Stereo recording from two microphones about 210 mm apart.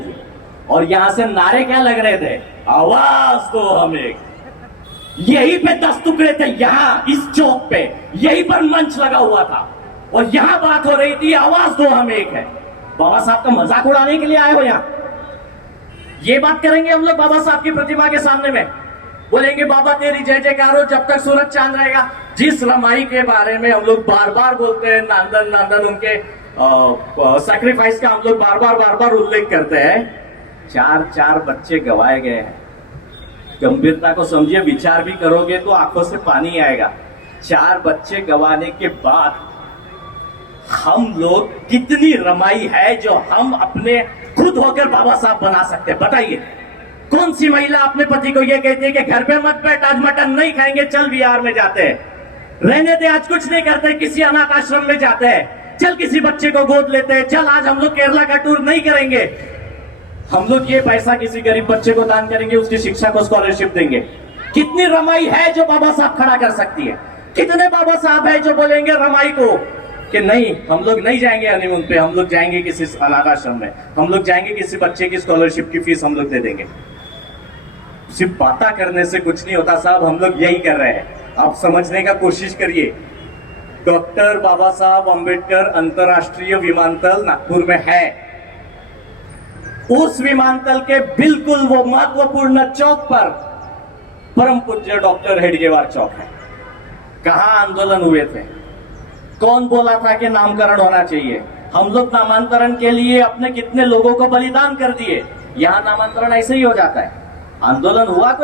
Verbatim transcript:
और यहां से नारे क्या लग रहे थे, आवाज तो हम एक। यहीं पे दस टुकड़े थे, यहां इस चौक पे, यहीं पर मंच लगा हुआ था और यहां बात हो रही थी, आवाज तो हम एक है। बाबा साहब का मजाक उड़ाने के लिए आए हो यहां? ये बात करेंगे हम लोग बाबा साहब की प्रतिमा के सामने में, बोलेंगे बाबा तेरी जय जयकार हो जब तक सूरज चांद रहेगा। जिस रमाई के बारे में हम लोग बार बार बोलते हैं, नंदन नंदन उनके सैक्रिफाइस का हम लोग बार बार बार बार उल्लेख करते हैं, चार चार बच्चे गवाए गए हैं। गंभीरता को समझिए, विचार भी करोगे तो आंखों से पानी आएगा। चार बच्चे गवाने के बाद हम लोग कितनी रमाई है जो हम अपने खुद होकर बाबा साहब बना सकते हैं? बताइए, कौन सी महिला अपने पति को ये कहती है कि घर पे मत बैठ, आज मटन नहीं खाएंगे, चल बिहार में जाते हैं, रहने दे आज कुछ नहीं करते, किसी अनाथ आश्रम में जाते हैं, चल किसी बच्चे को गोद लेते हैं, चल आज हम लोग केरला का टूर नहीं करेंगे, हम लोग ये पैसा किसी गरीब बच्चे को दान करेंगे, उसकी शिक्षा को स्कॉलरशिप देंगे। कितनी रमाई है जो बाबा साहब खड़ा कर सकती है? कितने बाबा साहब है जो बोलेंगे रमाई को कि नहीं, हम लोग नहीं जाएंगे हनीमून पे, हम लोग जाएंगे किसी अनाथ आश्रम में, हम लोग जाएंगे किसी बच्चे की स्कॉलरशिप की फीस हम लोग दे देंगे। सिर्फ बातें करने से कुछ नहीं होता साहब, हम लोग यही कर रहे हैं। आप समझने का कोशिश करिए, डॉक्टर बाबा साहब अंबेडकर अंतरराष्ट्रीय विमानतल नागपुर में है, उस विमानतल के बिल्कुल वो महत्वपूर्ण चौक पर परम पूज्य डॉक्टर हेडगेवार चौक है। कहां आंदोलन हुए थे? कौन बोला था कि नामकरण होना चाहिए? हम लोग नामांतरण के लिए अपने कितने लोगों को बलिदान कर दिए। यहां नामांतरण ऐसे ही हो जाता है। आंदोलन हुआ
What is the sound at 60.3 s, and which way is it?
A man's voice, 50° left (ahead or behind).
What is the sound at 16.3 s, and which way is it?
Speech, 45° left (ahead or behind).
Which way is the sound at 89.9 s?
50° left (ahead or behind).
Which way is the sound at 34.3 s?
50° left (ahead or behind).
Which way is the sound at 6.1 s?
50° left (ahead or behind).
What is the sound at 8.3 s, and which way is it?
Speech, 45° left (ahead or behind).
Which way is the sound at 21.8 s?
55° left (ahead or behind).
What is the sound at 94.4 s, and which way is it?
A man's voice, 50° left (ahead or behind).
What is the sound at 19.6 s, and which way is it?
Speech, 45° left (ahead or behind).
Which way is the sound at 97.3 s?
45° left (ahead or behind).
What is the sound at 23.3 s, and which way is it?
A man's voice, 40° left (ahead or behind).